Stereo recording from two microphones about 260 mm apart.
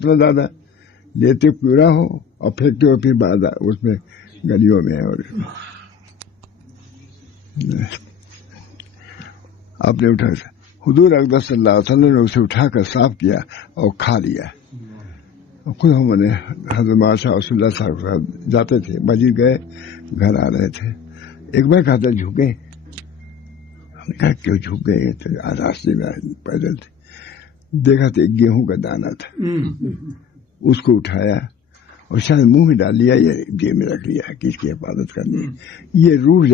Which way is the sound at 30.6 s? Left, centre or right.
Left.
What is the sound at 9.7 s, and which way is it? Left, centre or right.
A man's voice, left.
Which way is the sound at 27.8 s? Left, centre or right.
Left.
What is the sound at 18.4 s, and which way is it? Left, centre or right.
A man's voice, left.